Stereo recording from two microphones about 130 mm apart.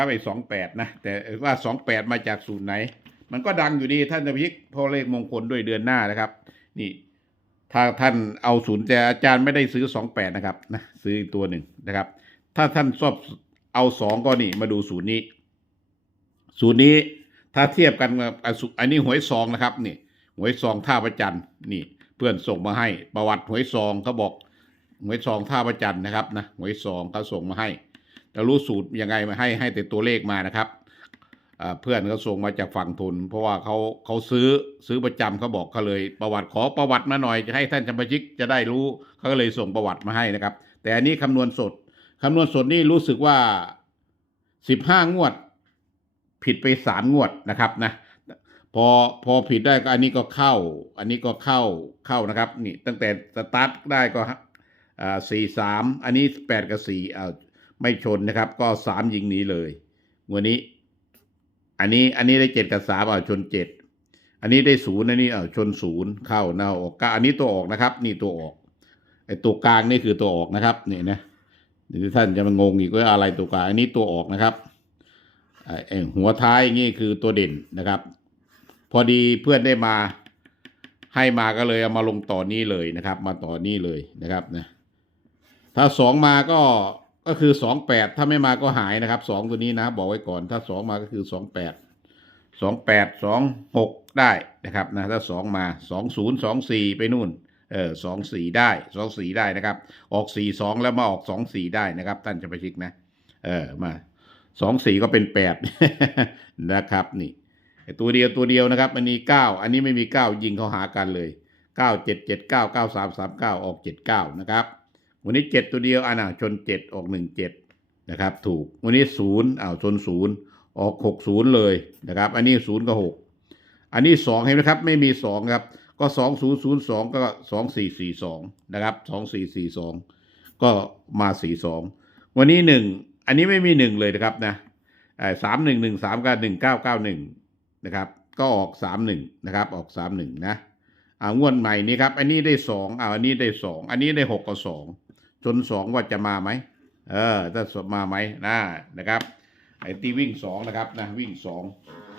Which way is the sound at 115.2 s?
20° left (ahead or behind).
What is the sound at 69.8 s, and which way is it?
Speech, 45° left (ahead or behind).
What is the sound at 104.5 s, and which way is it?
Speech, 10° left (ahead or behind).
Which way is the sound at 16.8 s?
20° left (ahead or behind).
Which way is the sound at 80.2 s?
5° right (ahead or behind).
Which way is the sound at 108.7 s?
35° left (ahead or behind).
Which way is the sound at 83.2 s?
45° left (ahead or behind).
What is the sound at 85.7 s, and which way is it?
Speech, 45° left (ahead or behind).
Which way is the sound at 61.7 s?
25° left (ahead or behind).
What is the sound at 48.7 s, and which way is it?
Speech, 45° left (ahead or behind).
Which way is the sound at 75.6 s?
45° left (ahead or behind).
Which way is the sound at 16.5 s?
35° left (ahead or behind).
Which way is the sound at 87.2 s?
40° left (ahead or behind).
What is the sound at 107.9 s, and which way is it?
Speech, 15° left (ahead or behind).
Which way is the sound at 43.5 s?
35° left (ahead or behind).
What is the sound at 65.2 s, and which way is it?
Speech, 20° left (ahead or behind).